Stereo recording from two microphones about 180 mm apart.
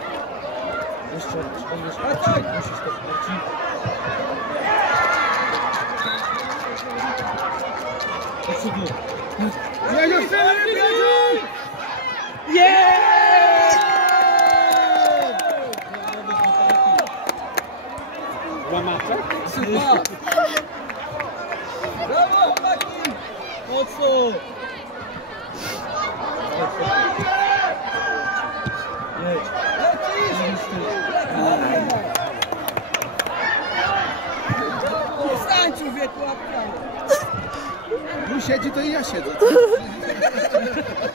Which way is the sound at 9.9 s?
70° left (ahead or behind).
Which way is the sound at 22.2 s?
65° left (ahead or behind).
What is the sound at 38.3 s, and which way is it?
Speech, 70° left (ahead or behind).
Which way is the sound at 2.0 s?
60° left (ahead or behind).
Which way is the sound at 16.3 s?
65° left (ahead or behind).